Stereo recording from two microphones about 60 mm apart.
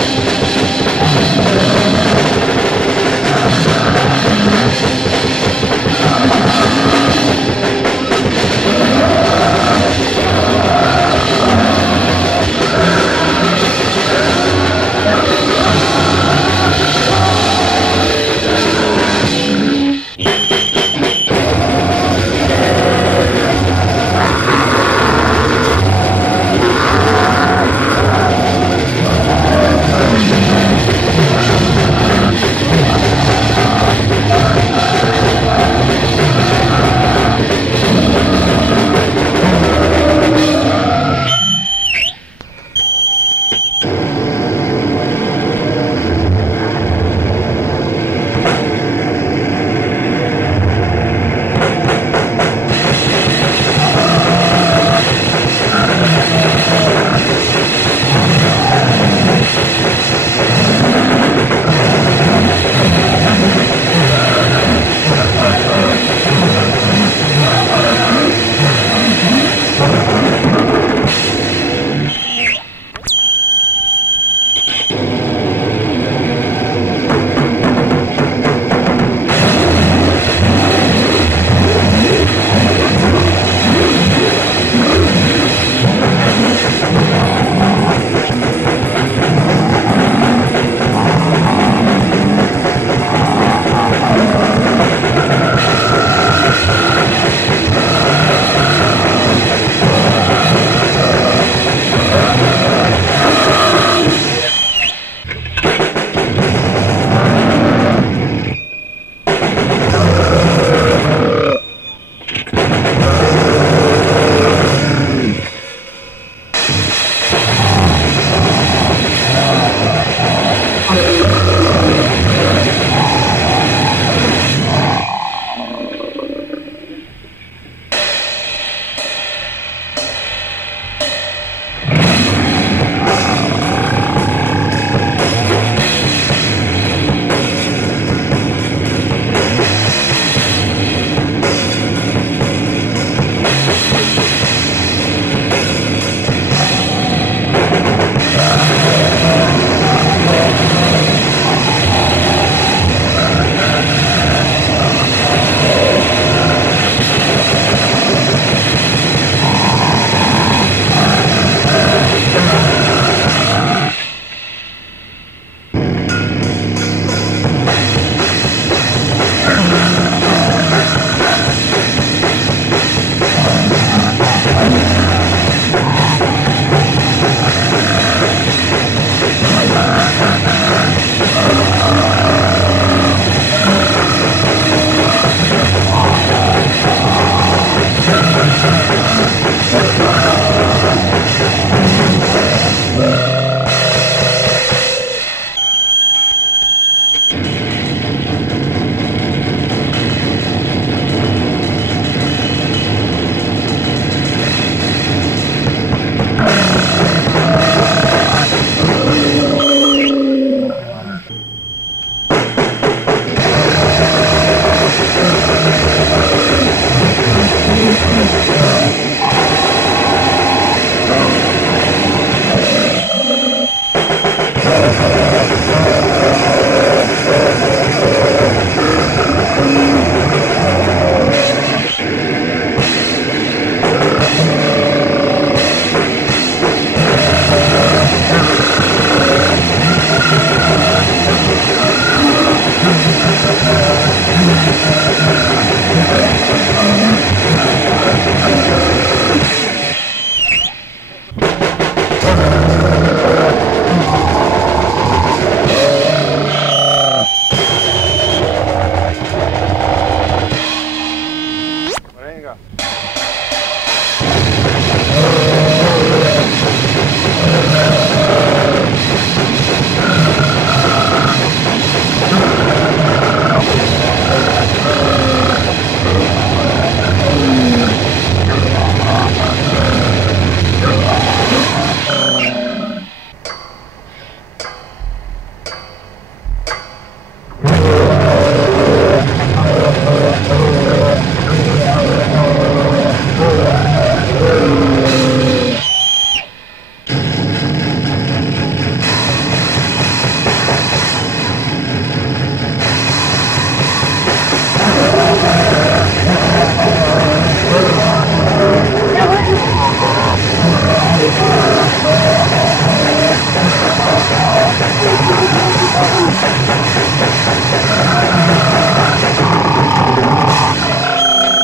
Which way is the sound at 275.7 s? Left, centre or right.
Left.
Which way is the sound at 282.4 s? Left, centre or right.
Left.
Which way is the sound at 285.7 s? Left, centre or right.
Left.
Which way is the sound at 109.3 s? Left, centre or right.
Left.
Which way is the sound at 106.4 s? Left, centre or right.
Left.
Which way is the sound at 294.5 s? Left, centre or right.
Left.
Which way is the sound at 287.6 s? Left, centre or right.
Left.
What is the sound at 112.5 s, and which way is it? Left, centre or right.
Vehicle, left.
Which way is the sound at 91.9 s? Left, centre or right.
Left.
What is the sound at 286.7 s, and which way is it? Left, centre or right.
Tick-tock, left.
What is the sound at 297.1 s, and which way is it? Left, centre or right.
Music, left.